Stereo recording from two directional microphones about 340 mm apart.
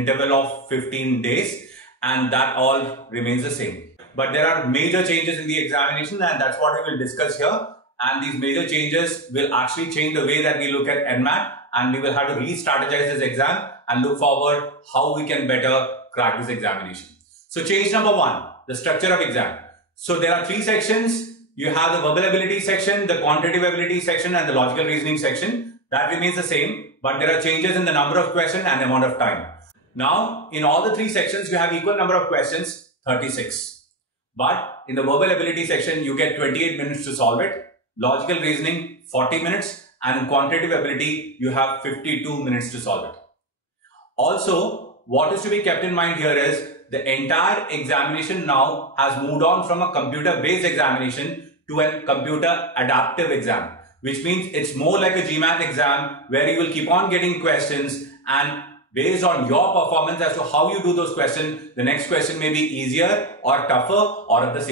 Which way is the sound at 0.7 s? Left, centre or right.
Centre.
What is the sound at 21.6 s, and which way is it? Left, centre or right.
A man's voice, centre.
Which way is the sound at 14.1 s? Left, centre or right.
Left.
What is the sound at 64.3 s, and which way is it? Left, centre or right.
A man's voice, centre.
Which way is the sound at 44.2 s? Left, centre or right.
Centre.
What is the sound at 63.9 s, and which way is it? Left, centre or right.
Speech, left.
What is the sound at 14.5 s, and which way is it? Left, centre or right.
A man's voice, centre.